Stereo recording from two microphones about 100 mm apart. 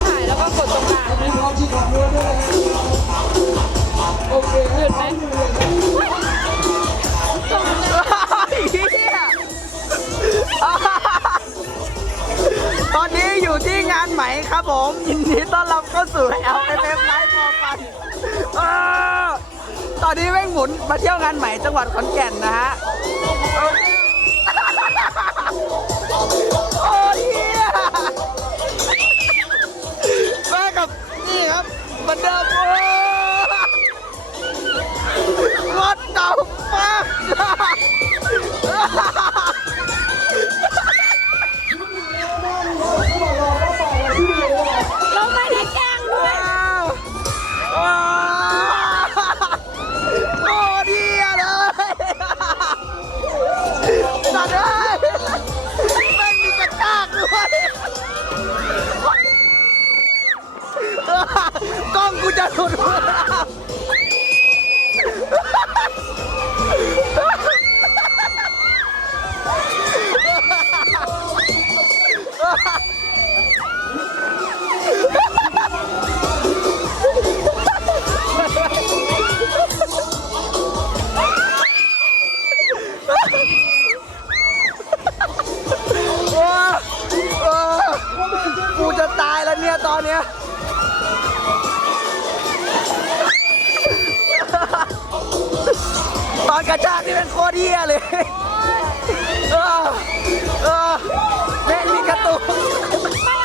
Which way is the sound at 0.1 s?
60° right (ahead or behind).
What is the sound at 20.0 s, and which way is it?
Music, centre (ahead or behind).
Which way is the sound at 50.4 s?
10° right (ahead or behind).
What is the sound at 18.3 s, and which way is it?
Music, 25° right (ahead or behind).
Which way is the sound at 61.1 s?
20° right (ahead or behind).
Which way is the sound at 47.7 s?
10° right (ahead or behind).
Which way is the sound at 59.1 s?
75° right (ahead or behind).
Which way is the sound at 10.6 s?
10° right (ahead or behind).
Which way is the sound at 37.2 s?
15° right (ahead or behind).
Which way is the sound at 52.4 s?
20° right (ahead or behind).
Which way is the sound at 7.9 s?
5° right (ahead or behind).